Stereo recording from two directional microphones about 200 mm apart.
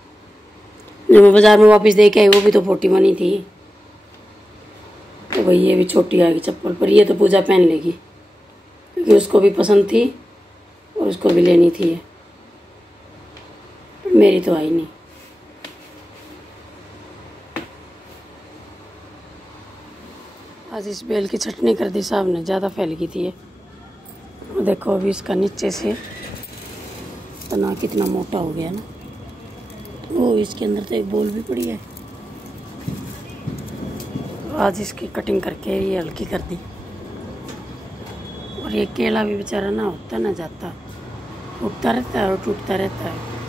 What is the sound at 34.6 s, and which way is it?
Speech, centre (ahead or behind).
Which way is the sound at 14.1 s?
5° right (ahead or behind).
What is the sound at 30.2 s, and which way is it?
Speech, 25° right (ahead or behind).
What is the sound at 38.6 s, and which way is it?
Speech, centre (ahead or behind).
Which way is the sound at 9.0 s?
5° right (ahead or behind).